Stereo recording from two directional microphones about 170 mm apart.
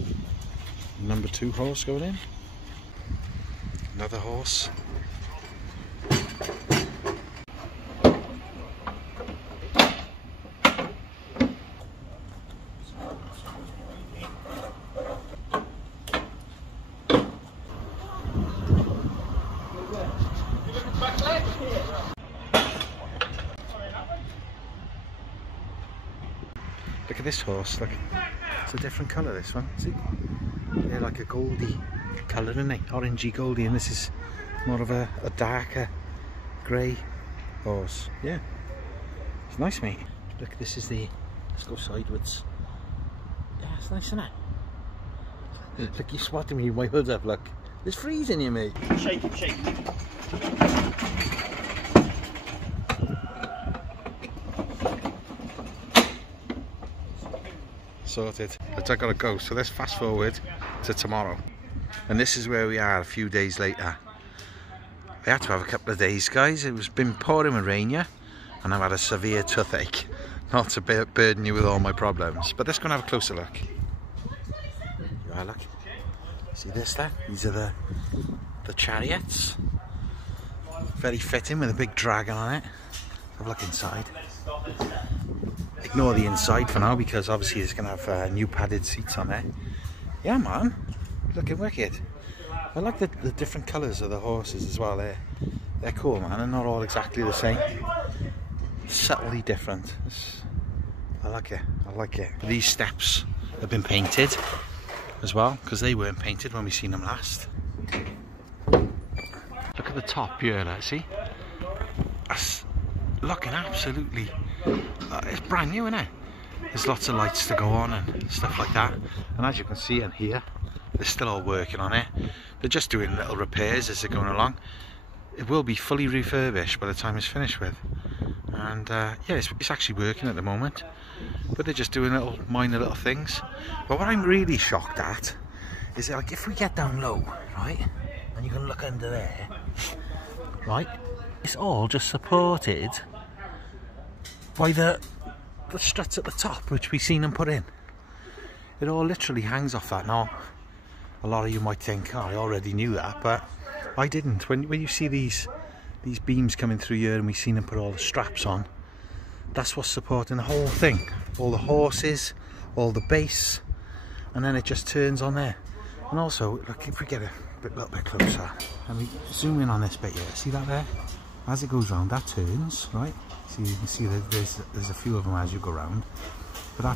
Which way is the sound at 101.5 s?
5° right (ahead or behind).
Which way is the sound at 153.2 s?
5° left (ahead or behind).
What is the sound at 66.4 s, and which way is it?
Speech, 5° right (ahead or behind).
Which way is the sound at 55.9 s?
Centre (ahead or behind).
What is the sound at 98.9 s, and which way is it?
Speech, 10° left (ahead or behind).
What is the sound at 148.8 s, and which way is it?
A man's voice, 10° left (ahead or behind).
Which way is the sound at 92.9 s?
5° right (ahead or behind).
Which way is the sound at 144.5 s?
20° left (ahead or behind).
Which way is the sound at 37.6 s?
Centre (ahead or behind).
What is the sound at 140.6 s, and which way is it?
Speech, 15° left (ahead or behind).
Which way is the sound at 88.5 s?
5° right (ahead or behind).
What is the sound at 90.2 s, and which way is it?
Speech, 5° left (ahead or behind).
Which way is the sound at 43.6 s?
10° left (ahead or behind).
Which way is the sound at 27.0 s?
5° left (ahead or behind).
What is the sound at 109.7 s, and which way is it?
Speech, 5° left (ahead or behind).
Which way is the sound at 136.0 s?
20° left (ahead or behind).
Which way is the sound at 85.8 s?
Centre (ahead or behind).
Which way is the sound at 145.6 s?
5° right (ahead or behind).